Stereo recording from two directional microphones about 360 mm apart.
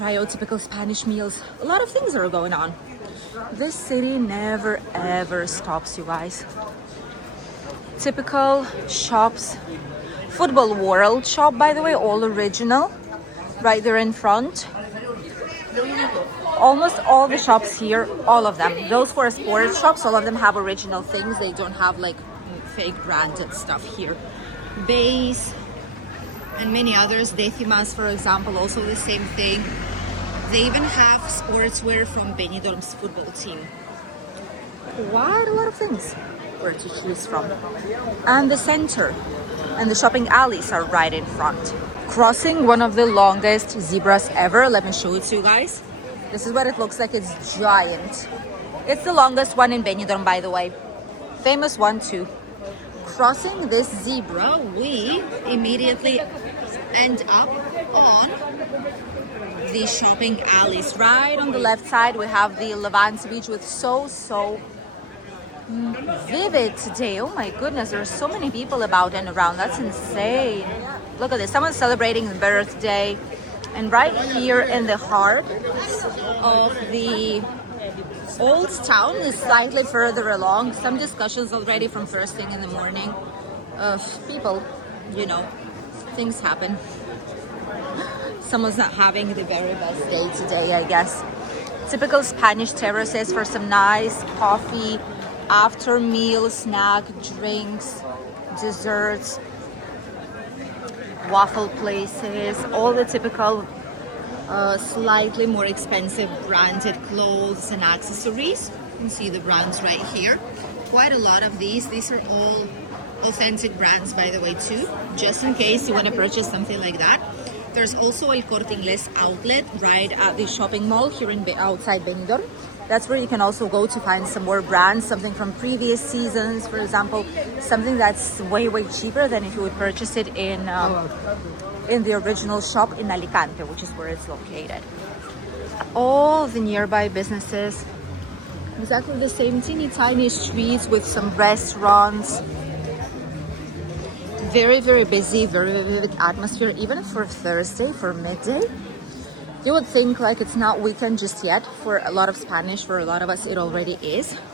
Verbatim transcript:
Stereotypical Spanish meals. A lot of things are going on. This city never ever stops, you guys. Typical shops. Football World shop, by the way, all original. Right there in front. Almost all the shops here, all of them. Those who are sports shops, all of them have original things. They don't have like fake branded stuff here. Base and many others. Decimas, for example, also the same thing. They even have sportswear from Benidorm's football team. Quite a lot of things where to choose from. And the center and the shopping alleys are right in front. Crossing one of the longest zebras ever. Let me show it to you guys. This is what it looks like. It's giant. It's the longest one in Benidorm, by the way. Famous one too. Crossing this zebra, we immediately end up on the shopping alleys. Right on the left side, we have the Levante beach with so, so vivid today. Oh my goodness, there are so many people about and around. That's insane. Look at this. Someone's celebrating a birthday. And right here in the heart of the old town is slightly further along. Some discussions already from first thing in the morning of people, you know, things happen. Someone's not having the very best day today, I guess. Typical Spanish terraces for some nice coffee, after meal, snack, drinks, desserts, waffle places, all the typical uh, slightly more expensive branded clothes and accessories. You can see the brands right here. Quite a lot of these. These are all authentic brands, by the way, too, just in case you want to purchase something like that. There's also El Corte Inglés outlet right at the shopping mall here in outside Benidorm. That's where you can also go to find some more brands, something from previous seasons, for example, something that's way, way cheaper than if you would purchase it in um, in the original shop in Alicante, which is where it's located. All the nearby businesses, exactly the same teeny tiny streets with some restaurants. Very, very busy, very vivid atmosphere, even for Thursday, for midday. You would think like it's not weekend just yet. For a lot of Spanish, for a lot of us, it already is.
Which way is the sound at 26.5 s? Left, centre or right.
Centre.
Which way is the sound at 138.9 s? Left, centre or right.
Centre.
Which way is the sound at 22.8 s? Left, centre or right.
Centre.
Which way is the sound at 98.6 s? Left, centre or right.
Centre.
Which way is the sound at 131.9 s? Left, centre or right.
Centre.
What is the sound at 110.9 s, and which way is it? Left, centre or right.
A woman's voice, right.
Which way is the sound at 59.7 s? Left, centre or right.
Right.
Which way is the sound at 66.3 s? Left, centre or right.
Centre.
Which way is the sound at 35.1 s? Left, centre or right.
Centre.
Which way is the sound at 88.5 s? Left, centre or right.
Centre.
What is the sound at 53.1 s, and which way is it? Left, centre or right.
A woman's voice, centre.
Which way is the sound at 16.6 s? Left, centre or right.
Centre.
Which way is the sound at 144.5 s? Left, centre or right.
Centre.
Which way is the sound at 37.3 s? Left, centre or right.
Centre.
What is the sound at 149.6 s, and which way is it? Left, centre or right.
A woman's voice, centre.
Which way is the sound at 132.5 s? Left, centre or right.
Centre.